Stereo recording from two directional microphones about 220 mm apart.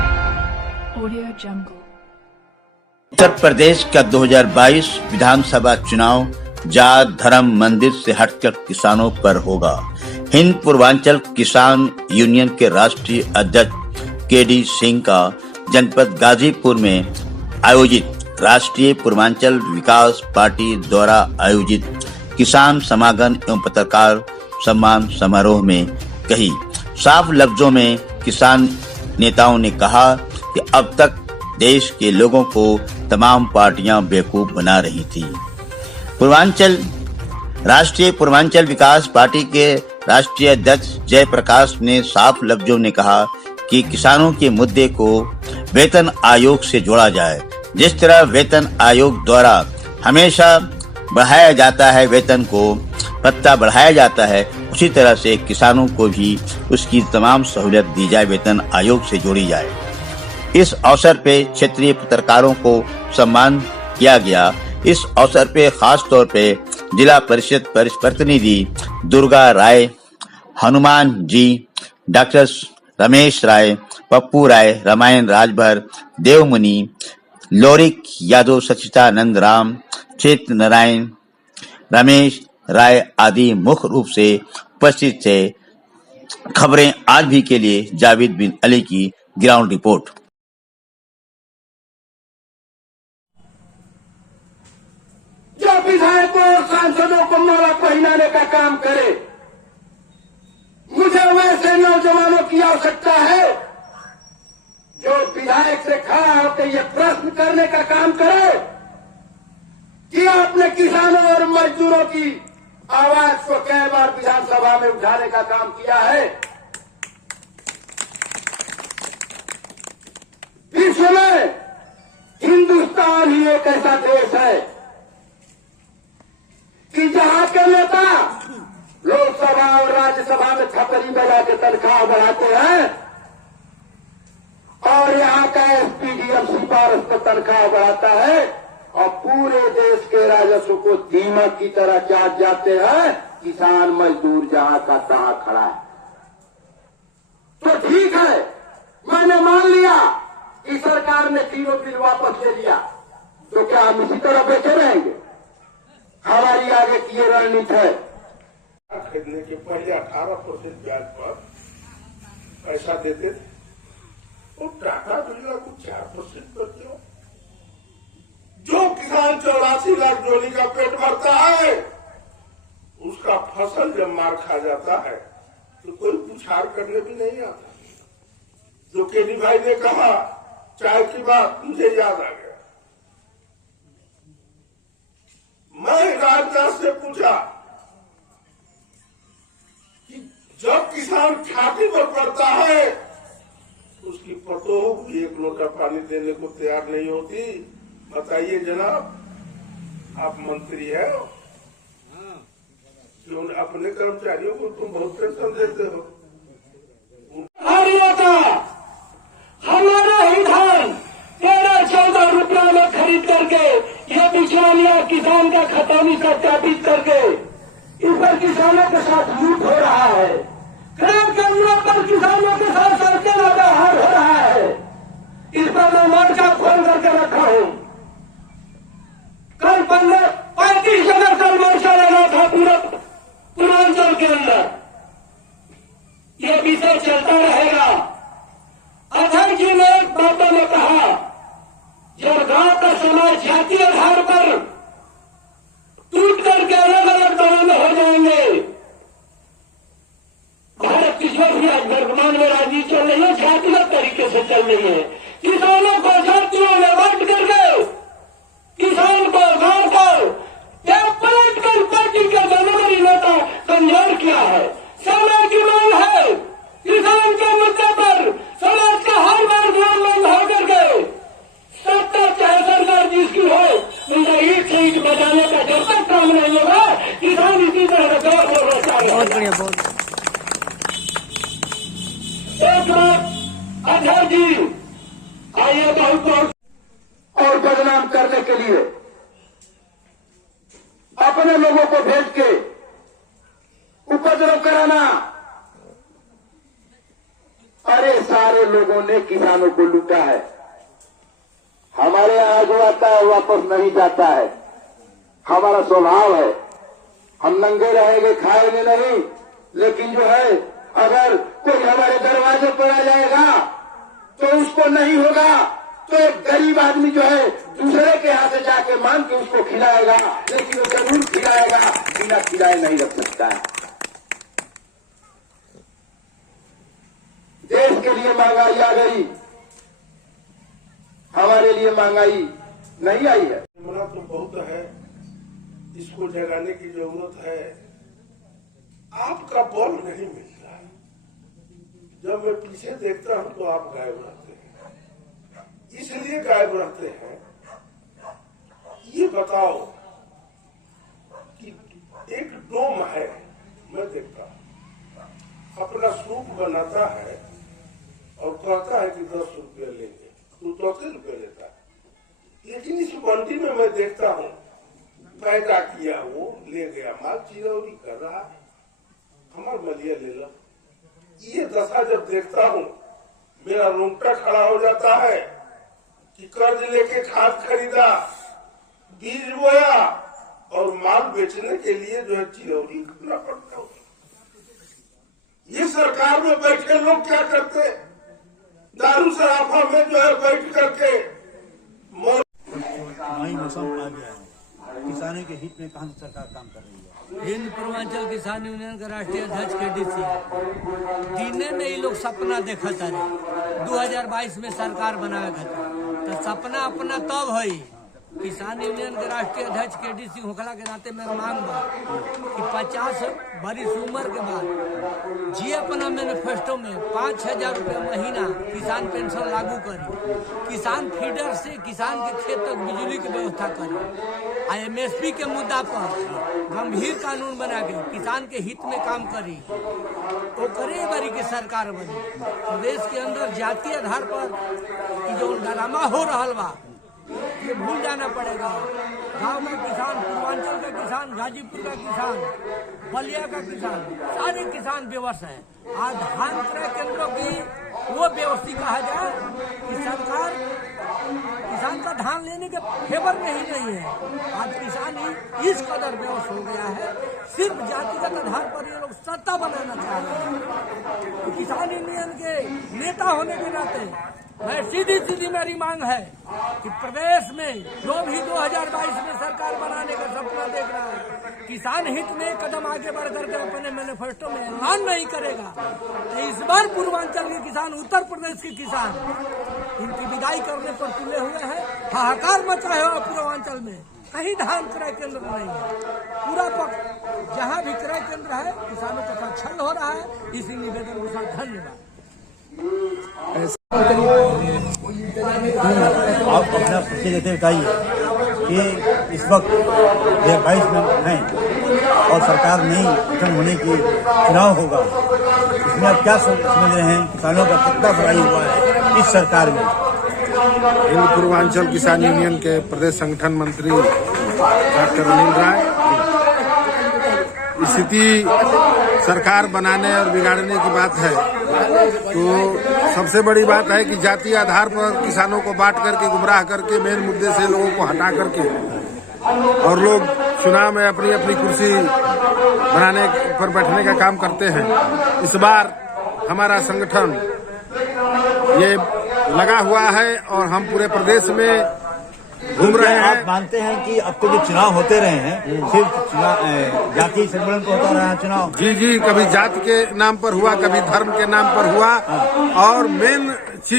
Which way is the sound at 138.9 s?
55° right (ahead or behind).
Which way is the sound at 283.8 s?
35° right (ahead or behind).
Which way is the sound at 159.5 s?
35° right (ahead or behind).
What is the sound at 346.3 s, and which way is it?
A man's voice, 40° right (ahead or behind).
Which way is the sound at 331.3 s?
55° right (ahead or behind).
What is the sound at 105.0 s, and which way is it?
A man's voice, 50° right (ahead or behind).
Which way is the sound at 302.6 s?
25° right (ahead or behind).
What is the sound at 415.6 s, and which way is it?
A man's voice, centre (ahead or behind).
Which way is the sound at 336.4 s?
40° right (ahead or behind).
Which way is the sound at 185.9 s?
45° right (ahead or behind).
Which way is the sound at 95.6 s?
55° right (ahead or behind).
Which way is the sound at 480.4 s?
10° left (ahead or behind).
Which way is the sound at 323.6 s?
30° right (ahead or behind).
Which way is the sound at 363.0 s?
35° right (ahead or behind).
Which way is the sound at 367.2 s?
40° right (ahead or behind).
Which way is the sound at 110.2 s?
55° right (ahead or behind).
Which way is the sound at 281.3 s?
45° right (ahead or behind).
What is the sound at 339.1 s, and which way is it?
A man's voice, 40° right (ahead or behind).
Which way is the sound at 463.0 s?
10° left (ahead or behind).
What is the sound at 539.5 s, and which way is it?
Speech, 5° right (ahead or behind).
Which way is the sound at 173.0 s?
40° right (ahead or behind).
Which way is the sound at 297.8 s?
55° right (ahead or behind).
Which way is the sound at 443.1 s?
10° left (ahead or behind).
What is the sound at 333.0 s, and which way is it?
Speech, 55° right (ahead or behind).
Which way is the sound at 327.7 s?
55° right (ahead or behind).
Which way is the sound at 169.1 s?
40° right (ahead or behind).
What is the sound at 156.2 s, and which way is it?
A man's voice, 55° right (ahead or behind).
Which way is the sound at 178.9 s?
40° right (ahead or behind).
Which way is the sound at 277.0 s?
40° right (ahead or behind).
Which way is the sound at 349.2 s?
40° right (ahead or behind).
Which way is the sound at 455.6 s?
10° left (ahead or behind).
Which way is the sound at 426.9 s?
Centre (ahead or behind).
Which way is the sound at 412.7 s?
Centre (ahead or behind).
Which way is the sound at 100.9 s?
55° right (ahead or behind).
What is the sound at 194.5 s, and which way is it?
A man's voice, 40° right (ahead or behind).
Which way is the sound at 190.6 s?
45° right (ahead or behind).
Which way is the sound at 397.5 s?
Centre (ahead or behind).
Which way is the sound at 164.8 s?
35° right (ahead or behind).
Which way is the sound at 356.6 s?
40° right (ahead or behind).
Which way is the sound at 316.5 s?
55° right (ahead or behind).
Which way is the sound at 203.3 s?
50° right (ahead or behind).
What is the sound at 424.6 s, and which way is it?
A man's voice, centre (ahead or behind).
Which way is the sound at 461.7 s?
10° left (ahead or behind).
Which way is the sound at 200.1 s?
45° right (ahead or behind).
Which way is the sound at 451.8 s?
10° left (ahead or behind).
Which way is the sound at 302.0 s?
45° right (ahead or behind).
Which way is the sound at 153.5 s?
55° right (ahead or behind).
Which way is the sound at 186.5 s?
45° right (ahead or behind).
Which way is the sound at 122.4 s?
55° right (ahead or behind).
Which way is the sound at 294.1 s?
55° right (ahead or behind).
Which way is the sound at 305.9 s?
10° right (ahead or behind).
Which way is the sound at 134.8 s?
55° right (ahead or behind).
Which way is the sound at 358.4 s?
40° right (ahead or behind).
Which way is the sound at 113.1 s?
55° right (ahead or behind).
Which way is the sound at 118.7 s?
55° right (ahead or behind).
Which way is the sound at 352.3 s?
40° right (ahead or behind).